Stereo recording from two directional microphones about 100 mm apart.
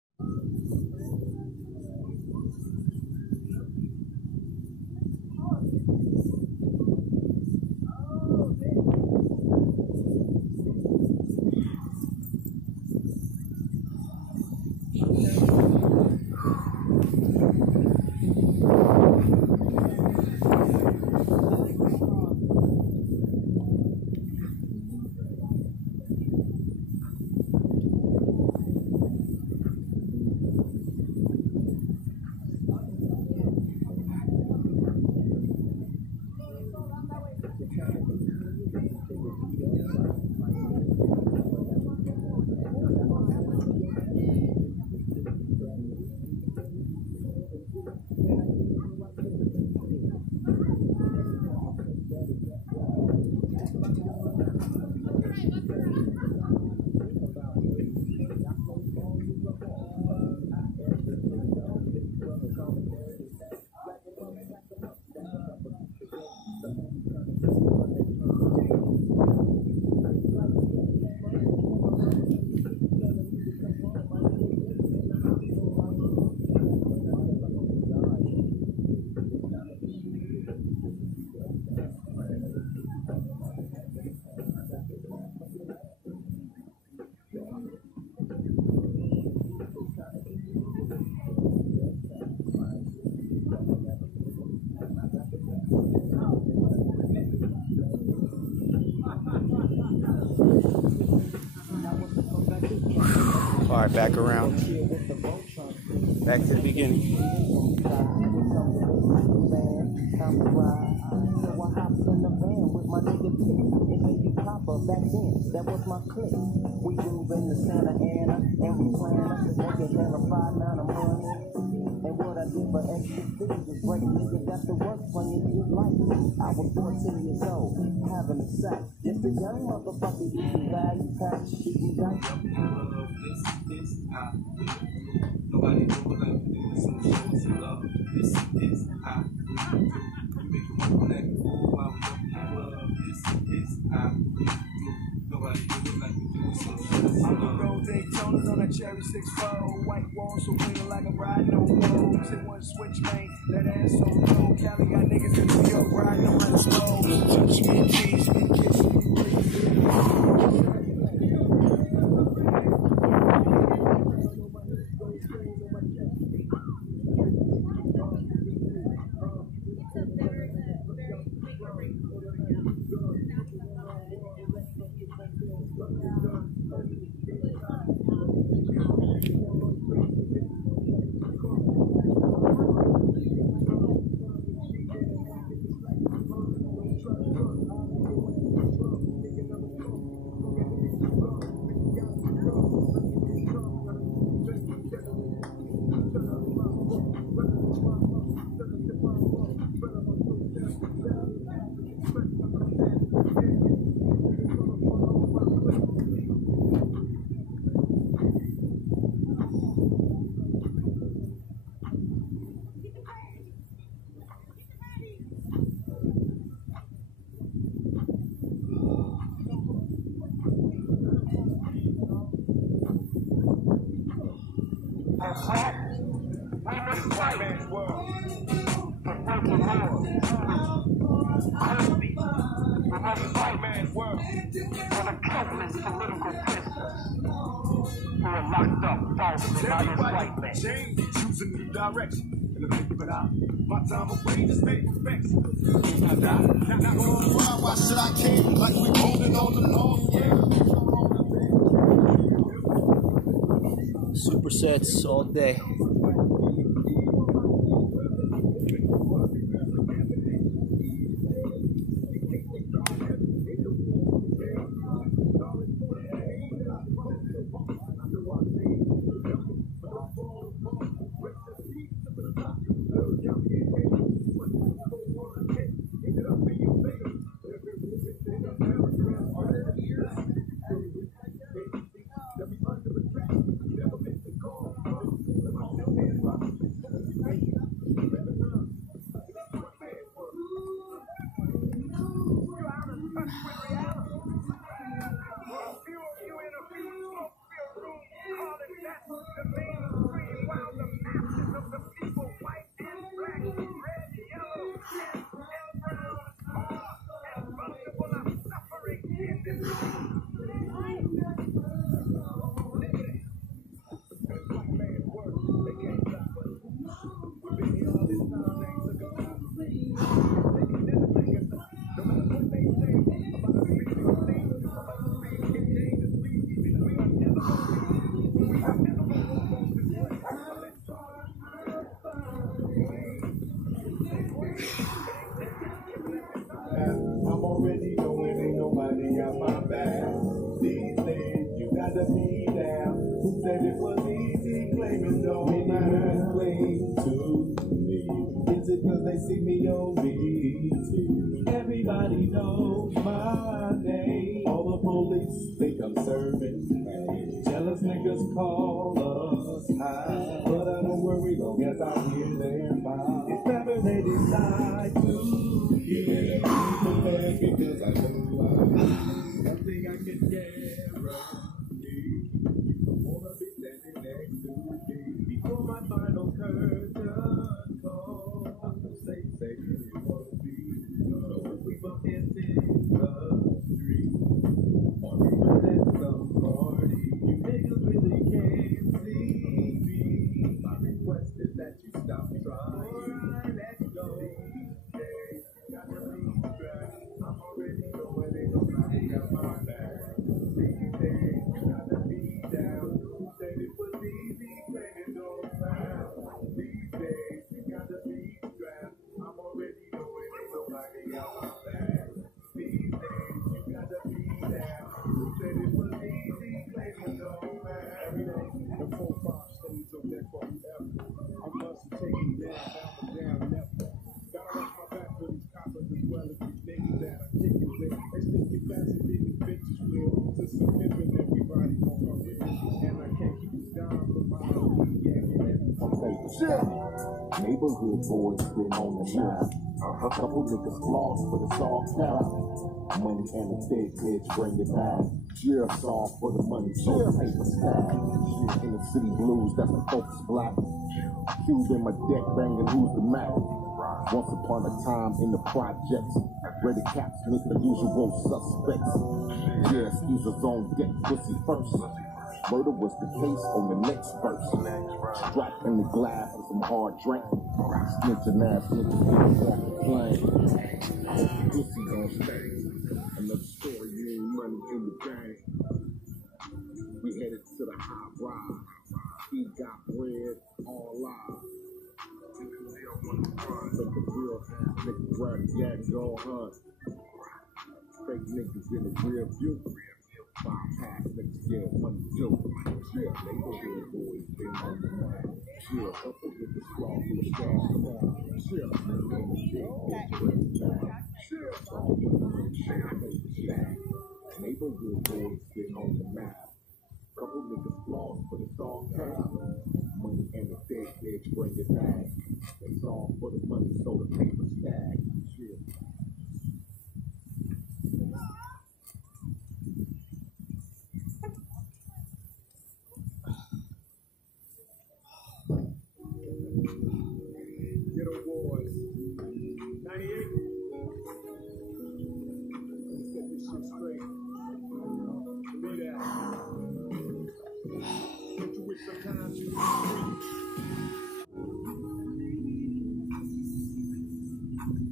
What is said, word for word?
All right, back around. Back to the beginning. Back then, that was my clique. We move into Santa Ana and we plan to make it hella five nine a month. And what I did for extra fees was break niggas got to work playing good life. I was fourteen years old, having a sack. Just a young motherfucker eating value packs, shooting dice. This, this, I, nobody do what I do, so show some love. This, this, I, you make a move like a fool while we up in the club. This, this, I, nobody do it like we do, so show some love. Roll Daytonas on that cherry six four, white walls so clean like I'm riding on roads. It one switch lane, that ass so low. Cali got niggas in New York riding on the slow. Touch me, tease me, kiss me, please. Choosing new direction and the but I my time away just made perfection. I die, not going around, why should I care? Like we holding on the long yeah. Supersets all day. See me on B T. Everybody knows my name. All the police think I'm serving. Jealous niggas call us high, but I don't worry long as I hear their mind. If ever they decide to give it a back because I know I something I can guarantee. I wanna be standing next to me before my final curtain. Neighborhood boys been on the line. A couple niggas lost for the soft time. Money and the big bitch bring it back. Yeah, soft for the money, so paper stack. In the city blues, that's the focus black. Cube in my deck banging, who's the Mac? Once upon a time in the projects, where the caps with the usual suspects. Yeah, skeezers on deck, pussy first. Murder was the case on the next verse. Strapped in the glass of some hard drink. Snitching ass niggas get off the plane. Pussy on stage. Another story, you ain't money in the game. We headed to the high ride. He got bread, all live. But the real ass niggas grab the yak and go hunt. Fake niggas in the rear view. Five packs, niggas get money too. Yeah, neighborhood boys been on the line. Yeah, up with the straw for the straw. Yeah, neighborhood boys been on the map. Couple niggas lost for the song tab. Money and the dead bitch bring it back. It's all for the money, so the paper stack. Yeah.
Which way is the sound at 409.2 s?
15° right (ahead or behind).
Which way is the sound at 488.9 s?
15° right (ahead or behind).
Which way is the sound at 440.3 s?
30° right (ahead or behind).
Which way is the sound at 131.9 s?
25° right (ahead or behind).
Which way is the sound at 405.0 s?
10° right (ahead or behind).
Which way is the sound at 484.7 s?
15° right (ahead or behind).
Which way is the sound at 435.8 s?
20° right (ahead or behind).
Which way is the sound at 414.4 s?
5° right (ahead or behind).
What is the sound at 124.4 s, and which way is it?
Music, 20° right (ahead or behind).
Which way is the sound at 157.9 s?
Centre (ahead or behind).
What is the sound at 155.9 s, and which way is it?
Music, 25° left (ahead or behind).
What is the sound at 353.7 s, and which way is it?
Music, 20° right (ahead or behind).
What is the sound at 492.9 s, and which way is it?
Music, 15° right (ahead or behind).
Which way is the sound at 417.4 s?
10° right (ahead or behind).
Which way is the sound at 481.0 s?
15° right (ahead or behind).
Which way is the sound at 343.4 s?
30° right (ahead or behind).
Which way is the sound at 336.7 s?
25° right (ahead or behind).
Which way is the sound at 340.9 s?
20° right (ahead or behind).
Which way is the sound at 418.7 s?
10° right (ahead or behind).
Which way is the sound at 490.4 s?
15° right (ahead or behind).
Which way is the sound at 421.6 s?
10° right (ahead or behind).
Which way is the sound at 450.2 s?
30° right (ahead or behind).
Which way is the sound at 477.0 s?
15° right (ahead or behind).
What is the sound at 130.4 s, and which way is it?
Music, 5° right (ahead or behind).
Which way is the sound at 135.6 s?
30° right (ahead or behind).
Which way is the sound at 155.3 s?
5° right (ahead or behind).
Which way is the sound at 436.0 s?
25° right (ahead or behind).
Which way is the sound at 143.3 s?
25° right (ahead or behind).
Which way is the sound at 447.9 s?
20° right (ahead or behind).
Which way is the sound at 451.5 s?
20° right (ahead or behind).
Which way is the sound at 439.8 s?
20° right (ahead or behind).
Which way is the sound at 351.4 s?
25° right (ahead or behind).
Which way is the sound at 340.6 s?
Centre (ahead or behind).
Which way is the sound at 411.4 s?
10° right (ahead or behind).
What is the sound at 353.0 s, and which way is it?
Music, 15° right (ahead or behind).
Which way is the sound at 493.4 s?
15° right (ahead or behind).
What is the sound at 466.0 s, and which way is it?
Speech, 25° right (ahead or behind).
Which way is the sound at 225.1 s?
35° right (ahead or behind).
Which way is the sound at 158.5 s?
60° right (ahead or behind).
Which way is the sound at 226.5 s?
30° right (ahead or behind).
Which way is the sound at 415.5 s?
10° right (ahead or behind).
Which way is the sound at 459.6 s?
15° right (ahead or behind).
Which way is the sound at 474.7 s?
20° right (ahead or behind).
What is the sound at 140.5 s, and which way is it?
Vehicle, 30° right (ahead or behind).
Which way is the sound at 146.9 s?
30° right (ahead or behind).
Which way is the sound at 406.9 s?
10° right (ahead or behind).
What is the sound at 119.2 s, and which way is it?
Music, 15° right (ahead or behind).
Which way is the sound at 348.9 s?
25° right (ahead or behind).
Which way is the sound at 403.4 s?
10° right (ahead or behind).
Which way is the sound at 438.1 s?
30° right (ahead or behind).